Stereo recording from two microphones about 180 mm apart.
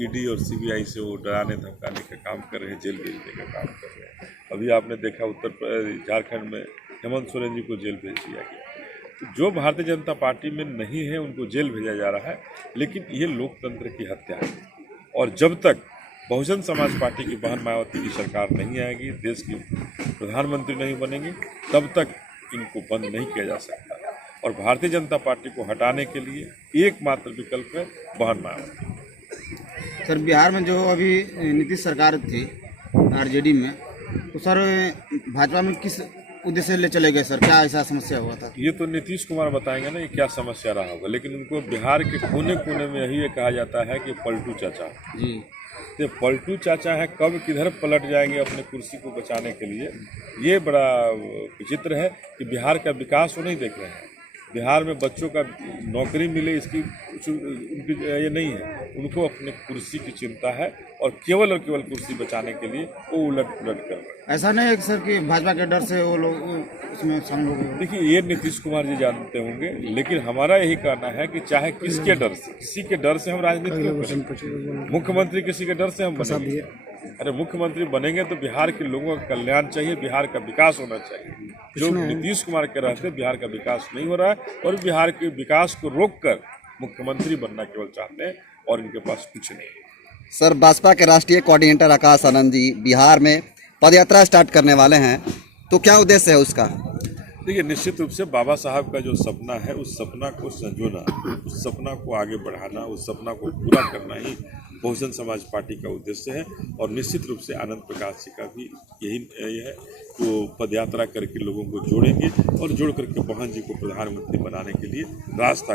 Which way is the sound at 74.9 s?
5° right (ahead or behind).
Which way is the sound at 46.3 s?
10° right (ahead or behind).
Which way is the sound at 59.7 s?
Centre (ahead or behind).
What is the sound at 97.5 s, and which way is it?
Speech, 5° right (ahead or behind).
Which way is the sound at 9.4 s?
Centre (ahead or behind).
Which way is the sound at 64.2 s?
70° left (ahead or behind).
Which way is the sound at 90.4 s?
65° left (ahead or behind).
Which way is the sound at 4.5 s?
Centre (ahead or behind).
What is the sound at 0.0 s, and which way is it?
A man's voice, centre (ahead or behind).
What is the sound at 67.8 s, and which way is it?
A man's voice, 10° right (ahead or behind).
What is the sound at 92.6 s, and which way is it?
A man's voice, 70° left (ahead or behind).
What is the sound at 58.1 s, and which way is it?
A man's voice, 10° right (ahead or behind).